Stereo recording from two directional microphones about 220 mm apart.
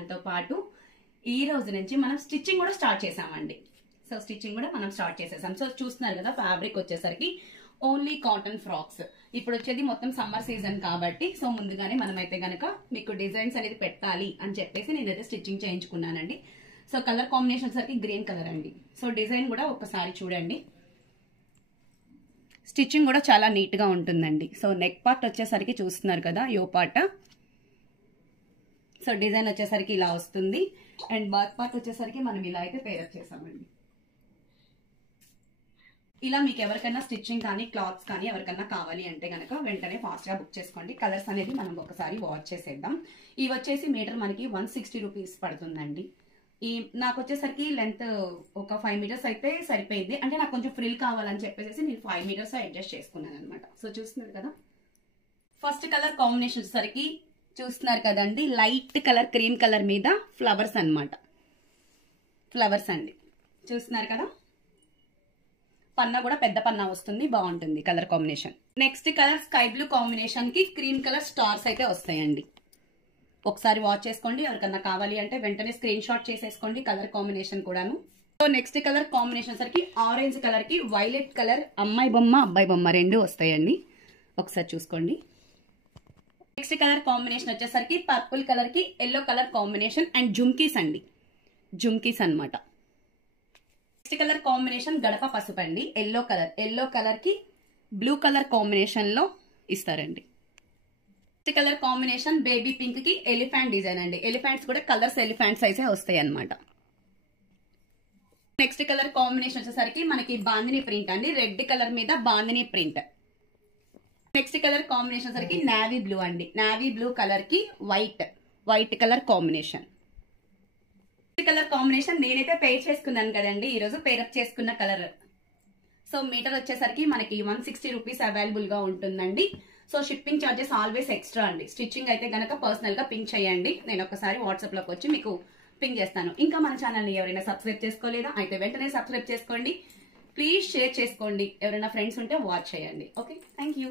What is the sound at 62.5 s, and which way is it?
A woman's voice, 20° right (ahead or behind).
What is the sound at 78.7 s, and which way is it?
Speech, 30° right (ahead or behind).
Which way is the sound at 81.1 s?
20° right (ahead or behind).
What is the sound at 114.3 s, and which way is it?
A woman's voice, 25° right (ahead or behind).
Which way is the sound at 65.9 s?
20° right (ahead or behind).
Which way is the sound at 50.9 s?
15° right (ahead or behind).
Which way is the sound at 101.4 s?
30° right (ahead or behind).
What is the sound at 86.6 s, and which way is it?
Speech, 30° right (ahead or behind).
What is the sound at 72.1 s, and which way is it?
Speech, 25° right (ahead or behind).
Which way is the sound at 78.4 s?
40° right (ahead or behind).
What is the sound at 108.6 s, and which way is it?
A woman's voice, 30° right (ahead or behind).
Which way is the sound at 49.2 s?
15° right (ahead or behind).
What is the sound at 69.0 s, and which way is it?
A woman's voice, 25° right (ahead or behind).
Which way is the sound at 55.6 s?
20° right (ahead or behind).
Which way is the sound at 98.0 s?
30° right (ahead or behind).